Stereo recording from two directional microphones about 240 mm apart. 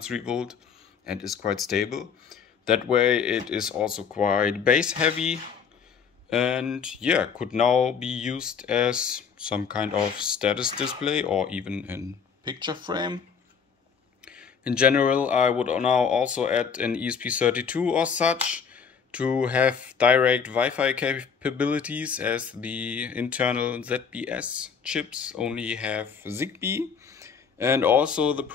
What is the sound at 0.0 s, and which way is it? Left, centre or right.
Speech, centre.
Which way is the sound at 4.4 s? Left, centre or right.
Centre.